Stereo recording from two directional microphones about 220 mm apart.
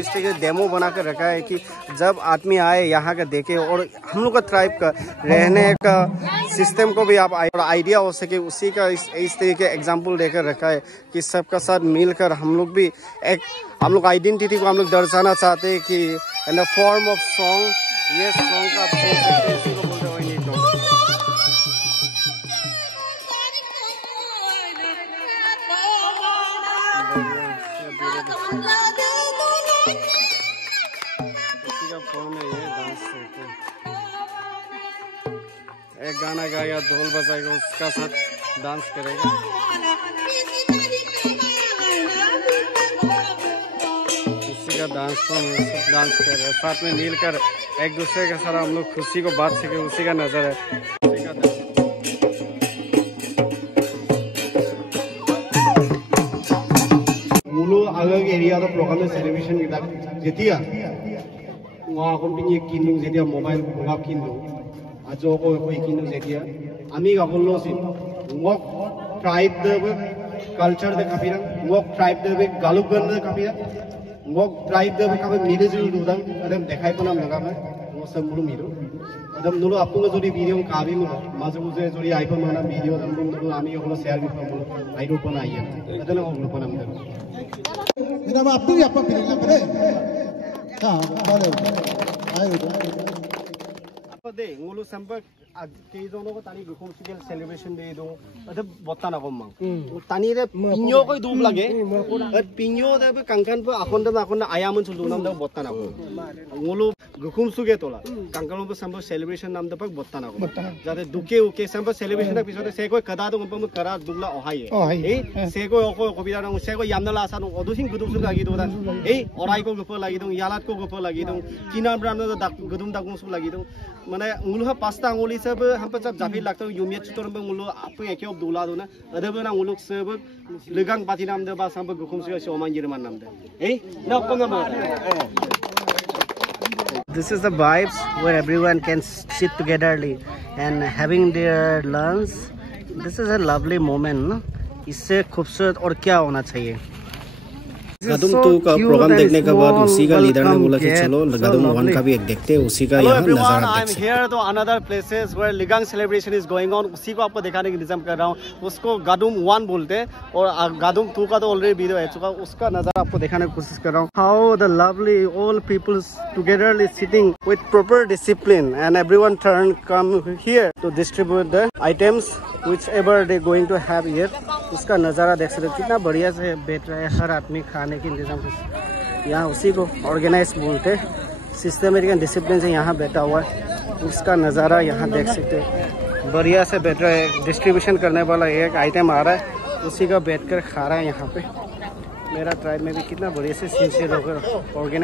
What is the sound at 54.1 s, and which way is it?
Music, 25° right (ahead or behind).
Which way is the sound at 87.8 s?
35° left (ahead or behind).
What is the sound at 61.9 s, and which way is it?
A man's voice, centre (ahead or behind).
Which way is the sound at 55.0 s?
Centre (ahead or behind).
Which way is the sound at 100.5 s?
45° left (ahead or behind).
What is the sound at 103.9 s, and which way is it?
Speech, centre (ahead or behind).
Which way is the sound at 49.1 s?
10° right (ahead or behind).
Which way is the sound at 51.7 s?
40° right (ahead or behind).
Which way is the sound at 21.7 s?
30° left (ahead or behind).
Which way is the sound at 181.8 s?
10° left (ahead or behind).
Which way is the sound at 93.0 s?
35° right (ahead or behind).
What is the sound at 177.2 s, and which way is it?
Speech, 10° left (ahead or behind).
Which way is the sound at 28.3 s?
5° left (ahead or behind).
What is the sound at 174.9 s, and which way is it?
Speech, 10° left (ahead or behind).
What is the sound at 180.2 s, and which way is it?
Speech, 10° left (ahead or behind).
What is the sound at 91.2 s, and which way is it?
Speech, 35° right (ahead or behind).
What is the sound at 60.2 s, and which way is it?
A man's voice, centre (ahead or behind).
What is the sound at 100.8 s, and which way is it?
A man's voice, 20° left (ahead or behind).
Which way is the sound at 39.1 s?
30° left (ahead or behind).